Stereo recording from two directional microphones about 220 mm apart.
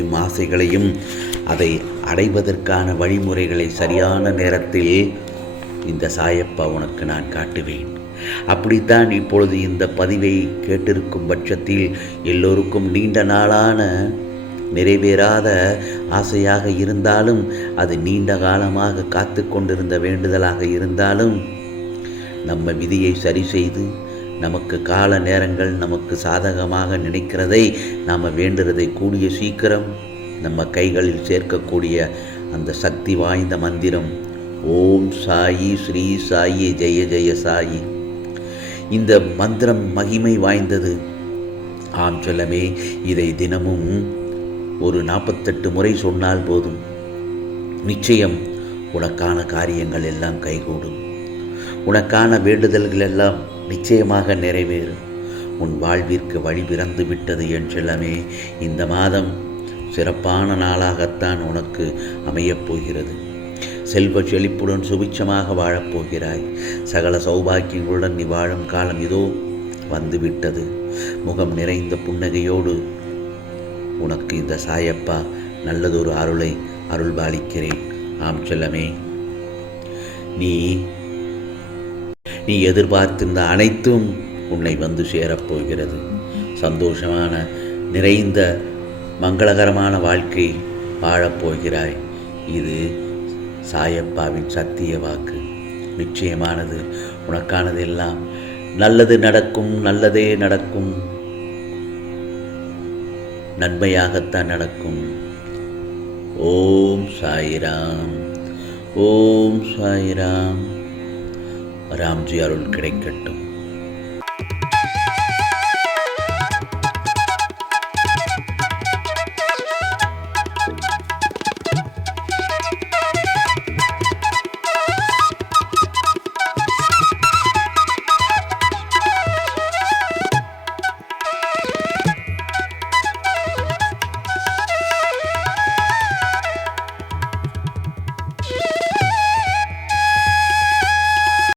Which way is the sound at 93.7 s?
65° left (ahead or behind).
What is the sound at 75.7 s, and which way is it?
Speech, 60° left (ahead or behind).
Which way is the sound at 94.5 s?
65° left (ahead or behind).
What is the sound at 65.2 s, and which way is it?
Speech, 40° left (ahead or behind).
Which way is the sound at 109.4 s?
65° left (ahead or behind).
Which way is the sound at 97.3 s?
65° left (ahead or behind).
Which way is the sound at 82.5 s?
70° left (ahead or behind).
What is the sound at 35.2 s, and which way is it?
Speech, 65° left (ahead or behind).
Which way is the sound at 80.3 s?
70° left (ahead or behind).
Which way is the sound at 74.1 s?
65° left (ahead or behind).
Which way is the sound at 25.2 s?
60° left (ahead or behind).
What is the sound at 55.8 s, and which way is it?
A man's voice, 65° left (ahead or behind).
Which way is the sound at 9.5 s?
65° left (ahead or behind).